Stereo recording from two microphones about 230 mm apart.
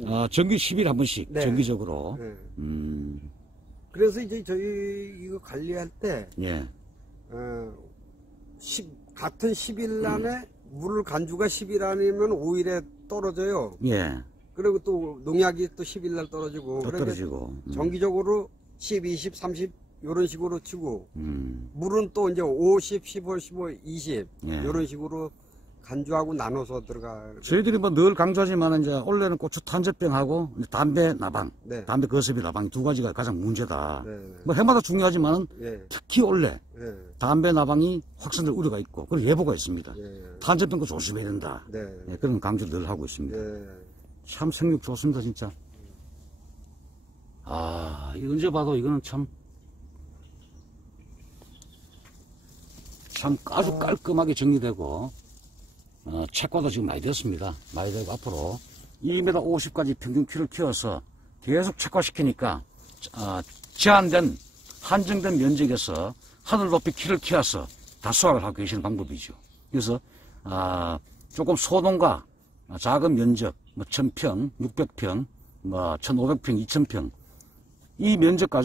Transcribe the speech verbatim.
아, 정기 십 일 한 번씩, 네. 정기적으로. 네. 음. 그래서 이제 저희 이거 관리할 때, 예. 어, 십, 같은 십 일 안에 음. 물 간주가 십 일 아니면 오 일에 떨어져요. 예. 그리고 또 농약이 또 십 일 날 떨어지고. 또 떨어지고. 음. 정기적으로 십, 이십, 삼십 요런 식으로 치고, 음. 물은 또 이제 오십, 십오, 십오, 이십 예. 요런 식으로 간주하고 나눠서 들어가. 저희들이 뭐 늘 강조하지만 이제 원래는 고추 탄저병하고 담배 나방, 네. 담배 거습이 나방 두 가지가 가장 문제다. 네, 네. 뭐 해마다 중요하지만은 네. 특히 원래 네. 담배 나방이 확산될 우려가 있고 그리고 예보가 있습니다. 네. 탄저병도 조심해야 된다. 네. 네, 그런 강조를 늘 하고 있습니다. 네. 참 생육 좋습니다 진짜. 아, 이 언제 봐도 이거는 참. 참 아주 깔끔하게 정리되고 어, 책과도 지금 많이 됐습니다. 많이 되고 앞으로 이 미터 오십까지 평균 키를 키워서 계속 책과시키니까 어, 제한된 한정된 면적에서 하늘 높이 키를 키워서 다 수확을 하고 계시는 방법이죠. 그래서 어, 조금 소농가 작은 면적 뭐 천 평, 육백 평, 뭐 천오백 평, 이천 평 이 면적 가지고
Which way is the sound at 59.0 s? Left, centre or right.
Centre.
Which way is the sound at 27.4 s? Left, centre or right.
Centre.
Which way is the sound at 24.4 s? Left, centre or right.
Centre.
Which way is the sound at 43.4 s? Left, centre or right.
Centre.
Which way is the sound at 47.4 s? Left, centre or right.
Centre.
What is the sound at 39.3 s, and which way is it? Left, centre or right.
Speech, centre.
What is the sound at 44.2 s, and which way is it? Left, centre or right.
Speech, centre.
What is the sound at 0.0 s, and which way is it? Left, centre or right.
A man's voice, right.